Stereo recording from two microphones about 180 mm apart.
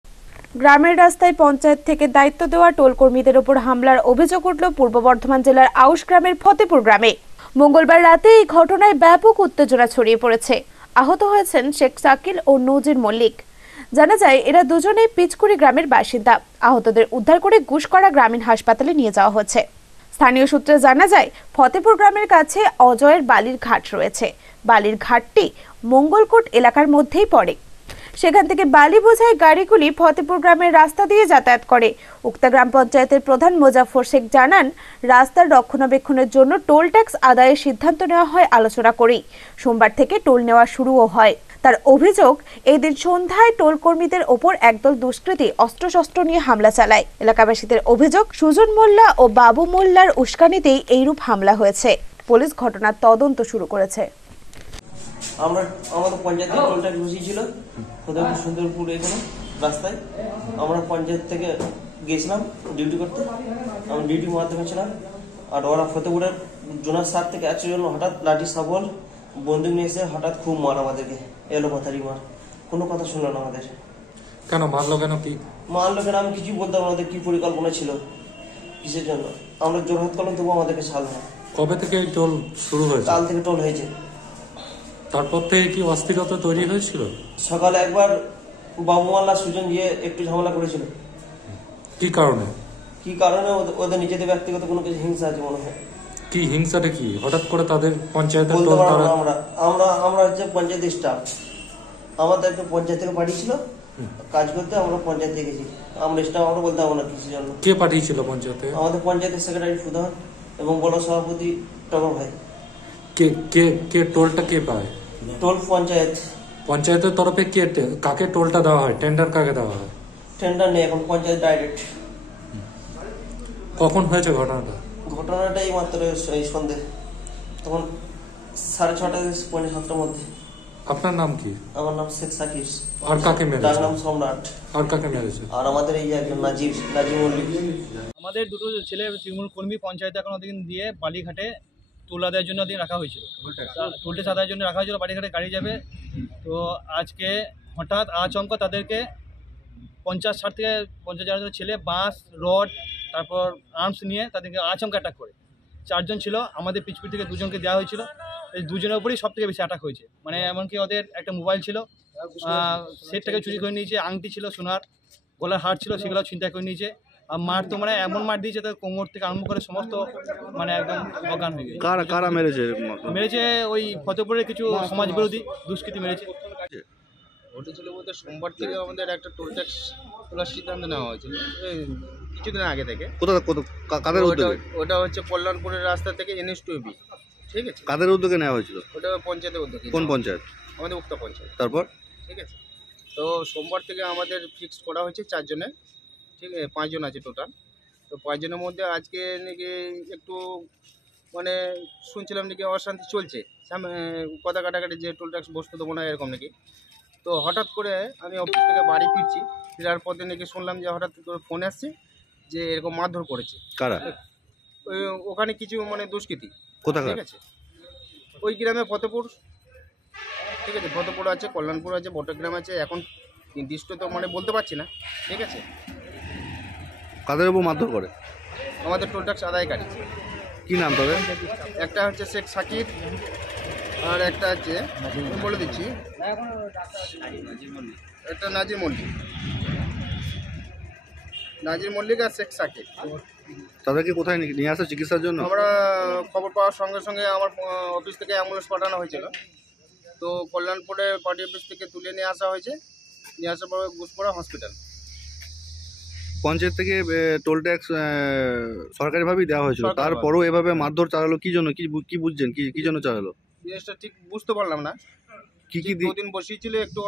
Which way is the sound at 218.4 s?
5° right (ahead or behind).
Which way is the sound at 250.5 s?
5° right (ahead or behind).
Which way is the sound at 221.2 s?
5° right (ahead or behind).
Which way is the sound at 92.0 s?
25° right (ahead or behind).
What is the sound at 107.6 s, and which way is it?
Speech, 20° right (ahead or behind).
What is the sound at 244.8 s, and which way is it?
Speech, centre (ahead or behind).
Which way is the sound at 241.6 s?
5° right (ahead or behind).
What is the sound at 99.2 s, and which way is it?
A man's voice, 10° right (ahead or behind).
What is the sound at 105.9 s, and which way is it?
A man's voice, 10° right (ahead or behind).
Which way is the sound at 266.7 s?
20° right (ahead or behind).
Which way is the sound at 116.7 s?
20° right (ahead or behind).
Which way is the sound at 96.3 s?
20° right (ahead or behind).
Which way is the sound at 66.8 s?
10° right (ahead or behind).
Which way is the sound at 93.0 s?
5° right (ahead or behind).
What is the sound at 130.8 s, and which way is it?
A man's voice, 25° right (ahead or behind).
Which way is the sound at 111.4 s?
10° right (ahead or behind).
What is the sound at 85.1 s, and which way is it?
A man's voice, 25° right (ahead or behind).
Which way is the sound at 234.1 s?
Centre (ahead or behind).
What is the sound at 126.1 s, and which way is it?
A man's voice, centre (ahead or behind).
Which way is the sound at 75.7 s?
10° right (ahead or behind).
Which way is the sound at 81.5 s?
25° right (ahead or behind).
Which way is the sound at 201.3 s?
5° right (ahead or behind).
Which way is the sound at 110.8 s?
10° right (ahead or behind).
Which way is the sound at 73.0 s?
10° right (ahead or behind).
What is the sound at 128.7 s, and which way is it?
A man's voice, 5° right (ahead or behind).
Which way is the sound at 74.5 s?
25° right (ahead or behind).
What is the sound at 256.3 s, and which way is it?
Speech, centre (ahead or behind).